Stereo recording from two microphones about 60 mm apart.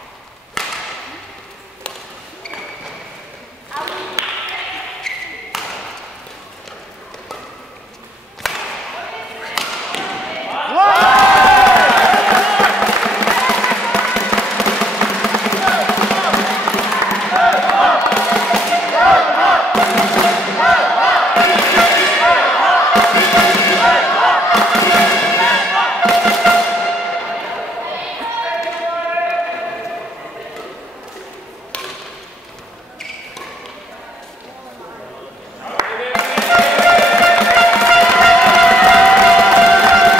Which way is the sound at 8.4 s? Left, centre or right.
Centre.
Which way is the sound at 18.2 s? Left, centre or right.
Centre.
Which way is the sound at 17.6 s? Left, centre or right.
Centre.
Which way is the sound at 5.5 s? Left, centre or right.
Centre.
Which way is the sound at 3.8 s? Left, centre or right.
Right.